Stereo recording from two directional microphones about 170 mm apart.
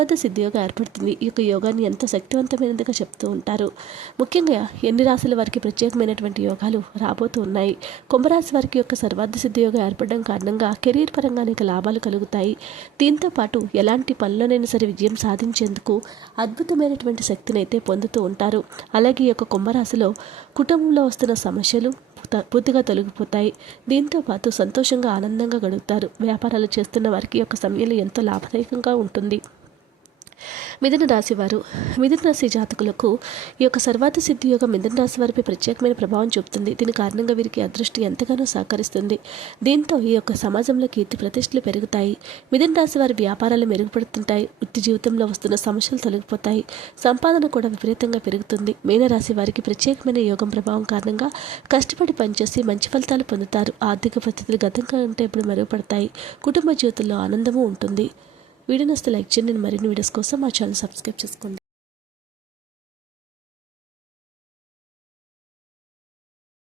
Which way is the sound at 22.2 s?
40° right (ahead or behind).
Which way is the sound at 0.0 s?
40° right (ahead or behind).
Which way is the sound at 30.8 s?
45° right (ahead or behind).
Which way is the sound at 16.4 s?
25° right (ahead or behind).